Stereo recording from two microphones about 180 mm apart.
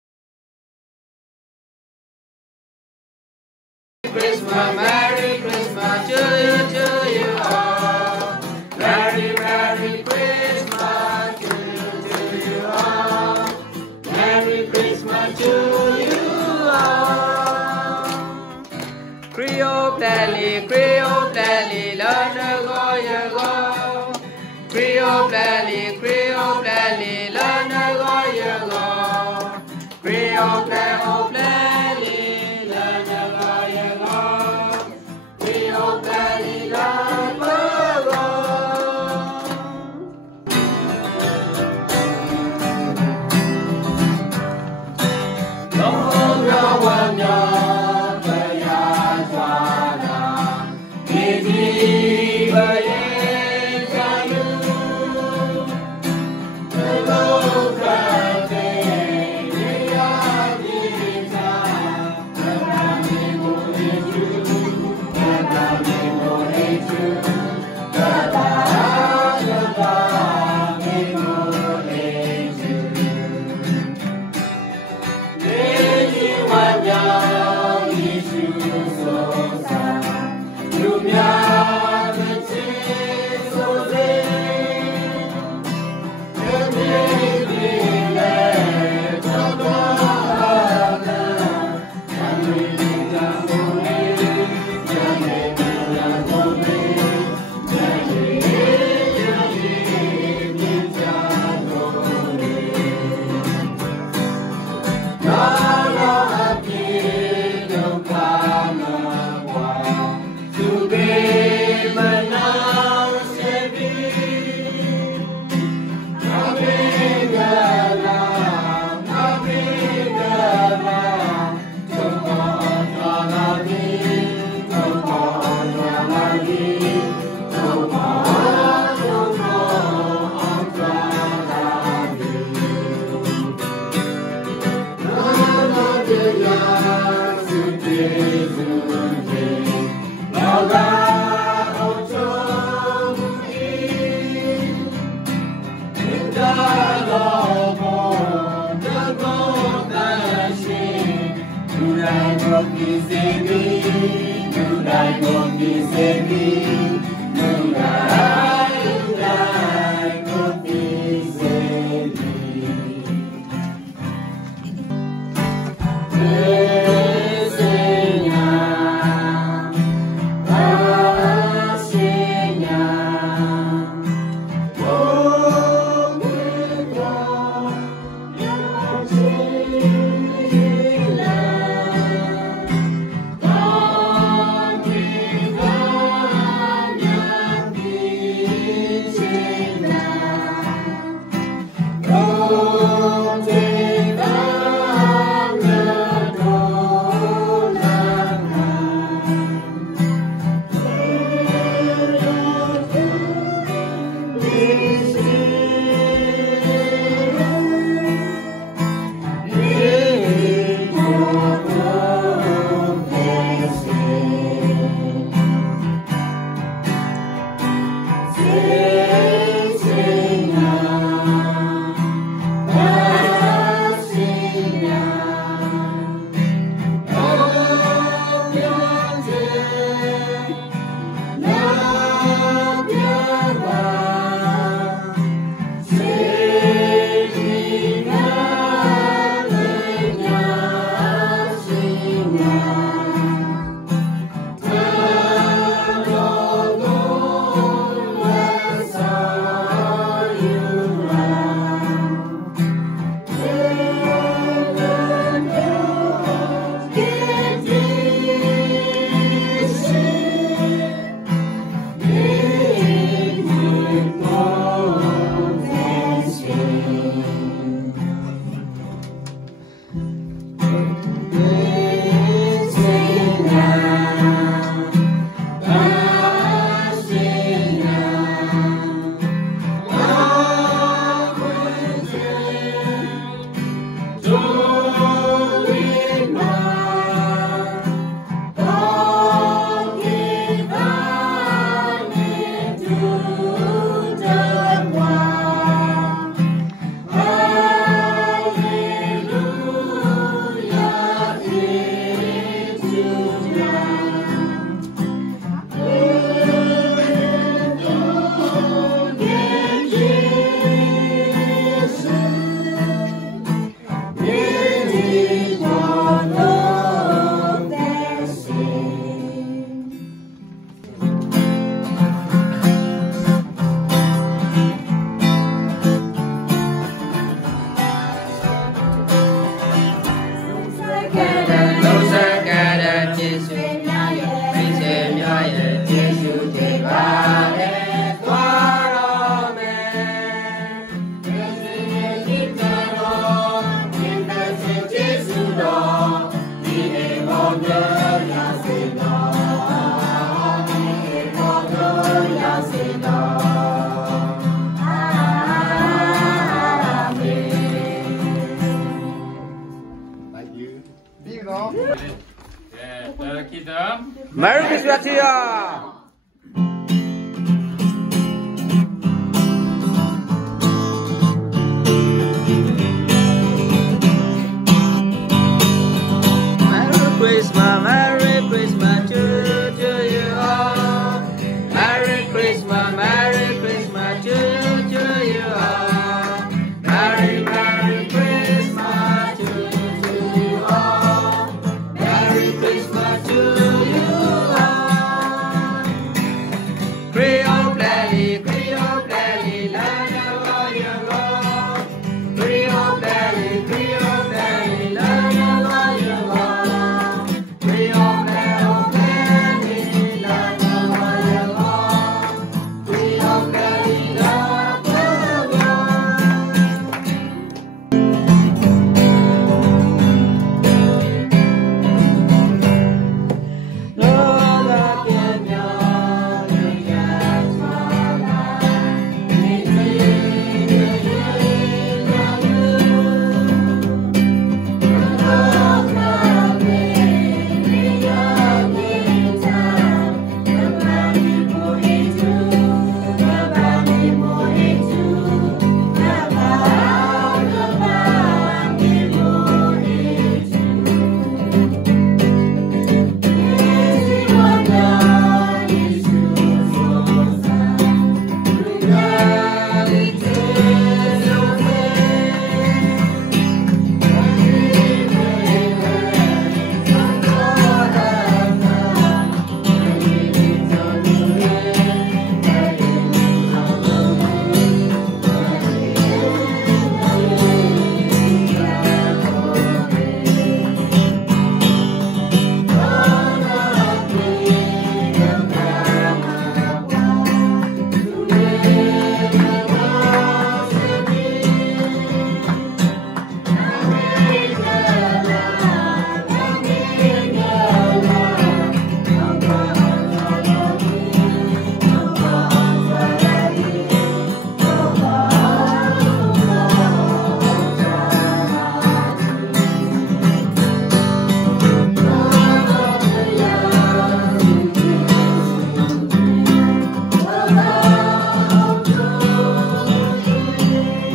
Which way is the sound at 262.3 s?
20° left (ahead or behind).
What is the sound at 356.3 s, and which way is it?
Music, centre (ahead or behind).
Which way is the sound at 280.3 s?
20° left (ahead or behind).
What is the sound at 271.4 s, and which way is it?
Music, 20° left (ahead or behind).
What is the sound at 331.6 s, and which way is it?
Music, centre (ahead or behind).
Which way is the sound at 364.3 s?
10° right (ahead or behind).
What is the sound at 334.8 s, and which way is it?
Music, centre (ahead or behind).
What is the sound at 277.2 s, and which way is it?
Music, 25° left (ahead or behind).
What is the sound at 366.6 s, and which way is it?
Music, 35° right (ahead or behind).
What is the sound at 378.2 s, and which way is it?
Music, 30° right (ahead or behind).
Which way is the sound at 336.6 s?
15° left (ahead or behind).